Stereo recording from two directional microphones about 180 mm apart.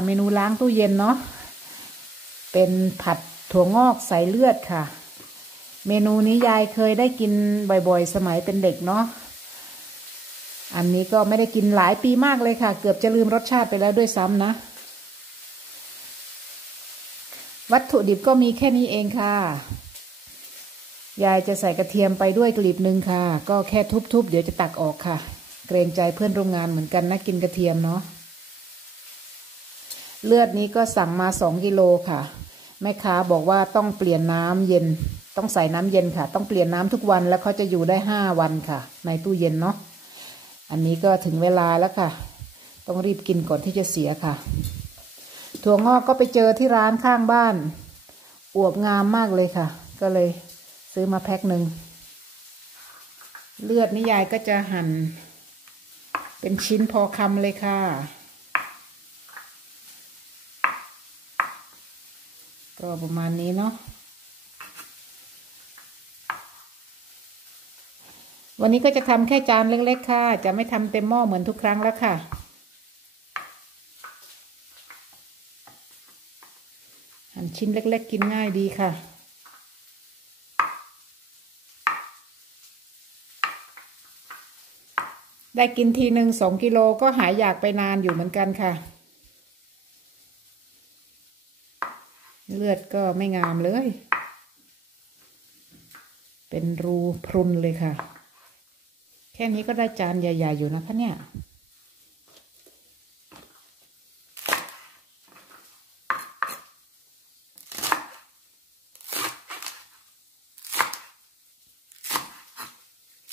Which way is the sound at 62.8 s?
35° right (ahead or behind).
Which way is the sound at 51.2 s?
15° right (ahead or behind).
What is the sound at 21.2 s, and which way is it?
Speech, 15° right (ahead or behind).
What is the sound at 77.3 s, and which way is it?
Speech, 40° right (ahead or behind).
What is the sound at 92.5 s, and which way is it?
Speech, 45° right (ahead or behind).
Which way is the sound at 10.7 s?
20° right (ahead or behind).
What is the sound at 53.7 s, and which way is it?
Speech, 30° right (ahead or behind).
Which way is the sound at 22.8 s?
25° right (ahead or behind).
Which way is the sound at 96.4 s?
40° right (ahead or behind).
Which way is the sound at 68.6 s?
30° right (ahead or behind).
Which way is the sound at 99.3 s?
40° right (ahead or behind).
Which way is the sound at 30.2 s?
20° right (ahead or behind).